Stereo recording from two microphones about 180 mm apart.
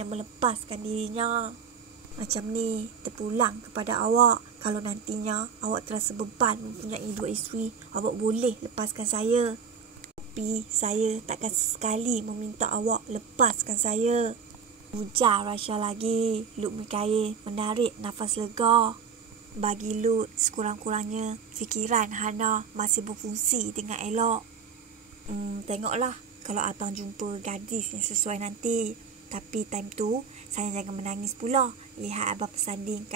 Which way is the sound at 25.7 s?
40° right (ahead or behind).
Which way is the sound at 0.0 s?
35° right (ahead or behind).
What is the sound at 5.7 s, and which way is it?
Speech, 35° right (ahead or behind).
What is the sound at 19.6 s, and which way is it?
Speech, 40° right (ahead or behind).